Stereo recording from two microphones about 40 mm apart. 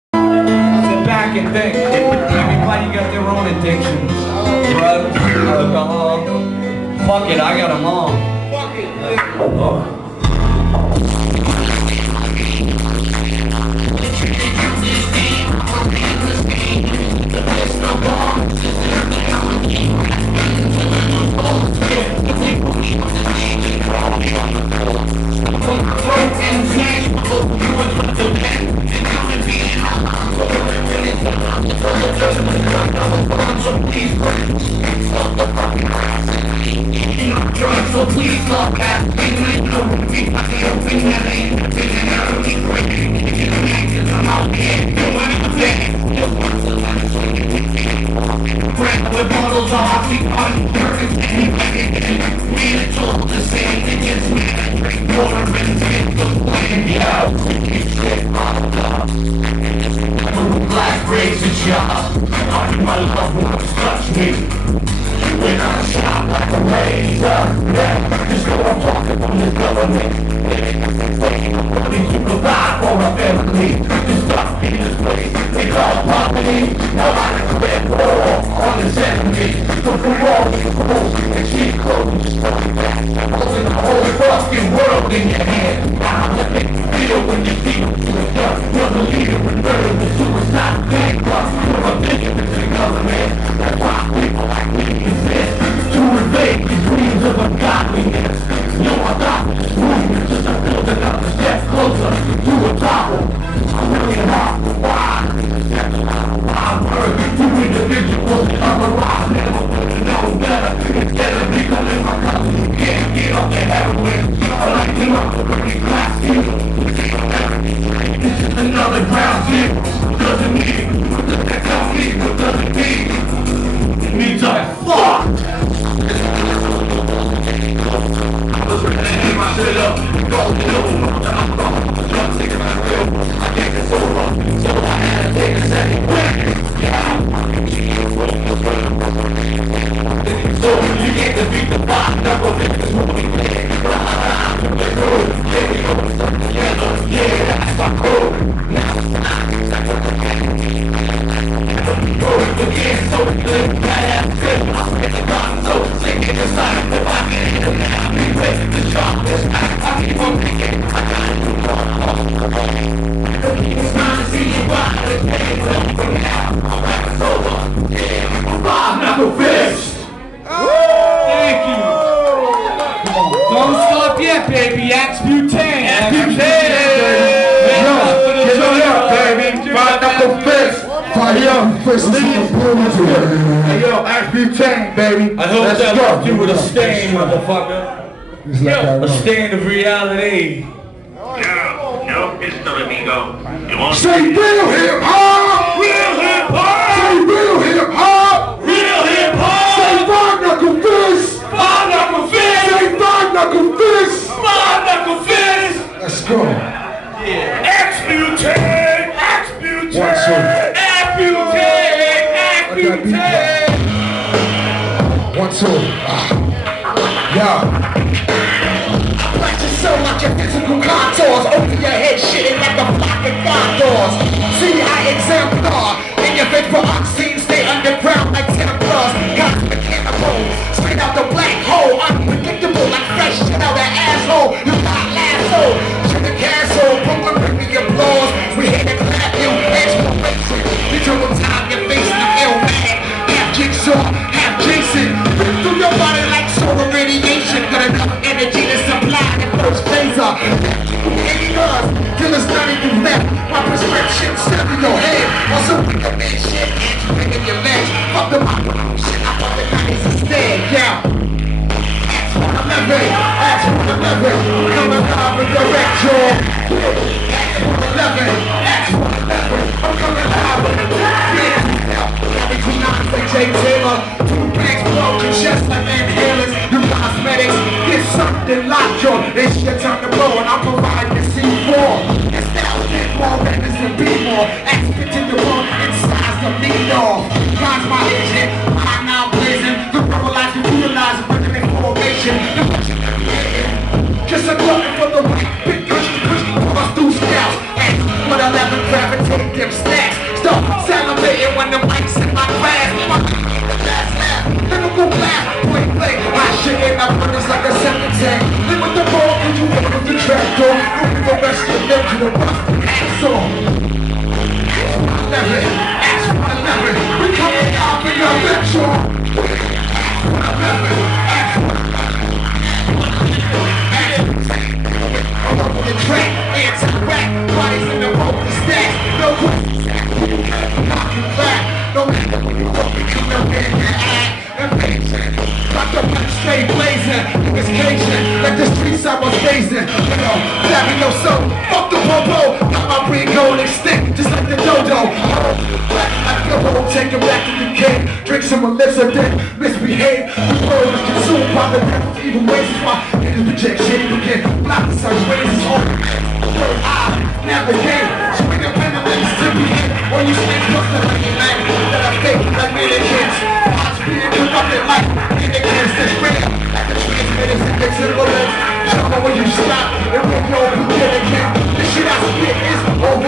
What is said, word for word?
Sit back and think. Everybody got their own addictions. Drugs, alcohol. Fuck it, I got them all. Fuck it. Oh. So please look at me, I know we have to open the lane, and I don't keep breaking, and you don't make it, I'm out here, you want to play, breath with bottles of hockey on, perfect, and we are told to say that it's me, I drink water and take the plane, yeah, you shit, I'm done, black razor shop, I need my loved ones touch me. When I shot like a razor, yeah, just go on talking from the government. They ain't nothing waiting, nobody to provide for a family. This stuff in this place, they call poverty. Now I can quit war on this enemy. So for all these fools and cheap clothes, just coming back. Holding the whole fucking world in your hand. Now let me feel when you feel to the gun. You're the leader and murder the suicide bankrupt. You're a victim to the government. That's why people like me exist. To evade the dreams of ungodliness. No autonomous movement, just a building up a step closer to a topple. I'm really hard to why. I've heard two individuals in other lives never would have known better. Instead of becoming my cousin who can't get off the heroin, I like to know the pretty glass zero. This is another ground zero. What does it mean? What does that tell me? What does it mean? It means I'm fucked. I was ready to hang my shit up. Don't you know what I'm from? Just taking my will. I can't get so wrong. So I had to take a second break. Yeah, so you can't defeat the five number victims moving there. Yeah, we go together. Yeah, that's my code. Now it's time. Again, so we live badass good. I'm in the gun, so sing it aside. If I get it now, be ready to drop this back. I keep on thinking, I gotta do more. It's time to see you ride this day. But for now, I'm back it's over. Yeah, I'm five knuckle fish. Thank you. Don't stop yet, baby. Axbutane. Axbutane. Get on up, baby. Five knuckle fish. Fire, first thing is hey yo, Axbutane, baby. I hope Let's that left you with a stain, motherfucker. A stain of reality. No, no pistol, amigo. You won't say real hip hop. Real hip hop. Say real hip hop. Real hip hop. Say five knuckle fist. Five knuckle fist. Say five knuckle fist. Five knuckle fist. Let's go. Yeah. Exputate. Exputate. Exputate. Exputate. One, two. Yeah. So like your physical contours, open your head, shitting like a block of condors. See how exemplar in your bed for obscene, stay underground like Templars. Got mechanical, straight out the black hole, unpredictable like fresh shit out that asshole. You got lasso, to the castle, Brooklyn bring me applause. We hit and clap you, exploration. You turn on time, your face like Illmatic. Half Jigsaw, half Jason. Rip through your body like solar radiation. Got enough energy to supply. Laser, eighty guns, till it's not even left. My prescription stuck in your head. Also with the man shit, and in your legs. Fuck the microphone shit, I fuck the guys instead, yeah. That's what I'm living, that's what I'm living. Coming live with direct jaw. That's what I'm living, that's what I'm living. I'm coming live with the direct jaw. Between us and Jay Taylor, two bags broken just like inhalers. You cosmetics, get something locked on. It's your time to blow and I'll provide the C four. It's now get more records and be more. Expecting the bone inside the lead off. God's my agent, I'm now blazing. The verbalize and utilize rhythm and formation. Just a button for the right. Big push, push, cross through scouts. And when I let them gravitate them stacks. Stop salivating when the mic's in my glass. My last laugh, lyrical blast. Play, play, my shit in my furnace like a septic tank. Live with the ball, and you live with the tractor. Moving the rest of them to the rusty axle. That's what I love it, that's what I love it. We coming out in your retro. That's what I love it, that's what I love it. I'm up on the track, anti-rap, bodies in the rope, the stacks. No questions, knocking back. No matter what you want, we come up in your act. Amazing, like the money straight blazing. Niggas Cajun, like the streets I was raising. You know, flapping your soul, fuck the popo. Got my green golden stick, just like the dodo. Like the whole, take it back to the king. Drink some Melissa, then misbehave. The world is consumed by the devil's evil ways. That's why niggas reject shit again. Block the search ways, it's all third eye, navigate. Swing a pendulum, simply hit. When you sleep, plus the lucky night that I fake like mannequins. Being corrupted like indicators that's real. Like the transmitters and fixing bullets. Jump on when you stop and we know who did again. The shit I spit is over.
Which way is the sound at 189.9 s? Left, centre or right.
Centre.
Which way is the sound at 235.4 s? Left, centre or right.
Right.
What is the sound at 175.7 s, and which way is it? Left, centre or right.
Music, centre.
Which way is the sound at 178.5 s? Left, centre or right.
Centre.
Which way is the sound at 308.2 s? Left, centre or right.
Centre.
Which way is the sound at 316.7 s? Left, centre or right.
Centre.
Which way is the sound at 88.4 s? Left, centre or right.
Centre.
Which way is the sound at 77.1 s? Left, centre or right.
Centre.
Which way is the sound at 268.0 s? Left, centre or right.
Centre.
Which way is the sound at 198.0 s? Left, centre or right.
Centre.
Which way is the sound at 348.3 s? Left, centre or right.
Right.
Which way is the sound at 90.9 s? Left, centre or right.
Centre.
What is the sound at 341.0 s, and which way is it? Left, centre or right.
Music, right.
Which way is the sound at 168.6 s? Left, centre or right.
Centre.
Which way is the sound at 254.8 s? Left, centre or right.
Centre.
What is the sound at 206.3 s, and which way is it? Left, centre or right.
A man's voice, centre.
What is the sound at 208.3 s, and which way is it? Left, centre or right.
Music, right.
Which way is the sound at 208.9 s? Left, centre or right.
Centre.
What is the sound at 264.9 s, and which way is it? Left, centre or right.
Music, centre.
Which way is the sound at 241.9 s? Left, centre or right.
Centre.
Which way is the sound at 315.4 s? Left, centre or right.
Centre.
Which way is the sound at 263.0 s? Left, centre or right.
Centre.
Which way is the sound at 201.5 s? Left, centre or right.
Centre.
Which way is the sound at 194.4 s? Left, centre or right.
Centre.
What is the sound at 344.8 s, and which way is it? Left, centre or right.
Music, right.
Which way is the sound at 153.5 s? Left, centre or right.
Centre.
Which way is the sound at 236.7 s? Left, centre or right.
Right.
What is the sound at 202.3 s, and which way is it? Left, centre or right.
Battle cry, centre.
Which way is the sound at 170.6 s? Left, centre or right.
Left.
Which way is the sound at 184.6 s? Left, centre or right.
Centre.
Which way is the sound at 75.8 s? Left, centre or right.
Centre.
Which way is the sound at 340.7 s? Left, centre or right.
Centre.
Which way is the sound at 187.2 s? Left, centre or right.
Right.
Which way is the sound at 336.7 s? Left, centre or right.
Centre.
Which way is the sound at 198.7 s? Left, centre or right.
Centre.